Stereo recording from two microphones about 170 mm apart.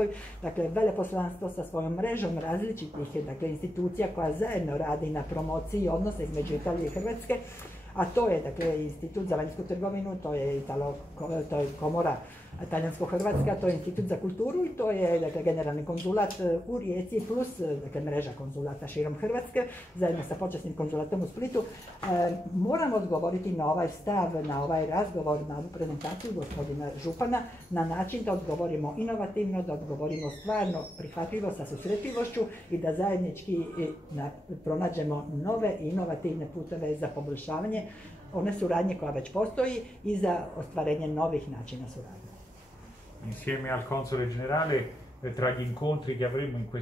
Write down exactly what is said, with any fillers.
Dakle, veleposlanstvo sa svojom mrežom različitih dakle, institucija koja zajedno radi na promociji odnosa između Italije i Hrvatske, a to je dakle, Institut za vanjsku trgovinu, to je, Italo, to je Komora Talijansko-Hrvatska, to je Institut za kulturu i to je dakle, generalni konzulat u Rijeci plus dakle, mreža konzulata širom Hrvatske, zajedno sa počasnim konzulatom u Splitu. E, moram odgovoriti na ovaj stav, na ovaj razgovor, na ovu prezentaciju gospodina župana, na način da odgovorimo inovativno, da odgovorimo stvarno prihvatljivo sa susretljivošću i da zajednički na, pronađemo nove i inovativne puteve za poboljšavanje one suradnje koja već postoji i za ostvarenje novih načina suradnje. Insieme al Console Generale, tra gli incontri che avremo in questa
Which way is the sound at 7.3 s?
10° left (ahead or behind).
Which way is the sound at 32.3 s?
10° left (ahead or behind).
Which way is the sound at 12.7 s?
10° left (ahead or behind).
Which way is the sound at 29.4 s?
10° left (ahead or behind).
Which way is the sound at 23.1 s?
20° left (ahead or behind).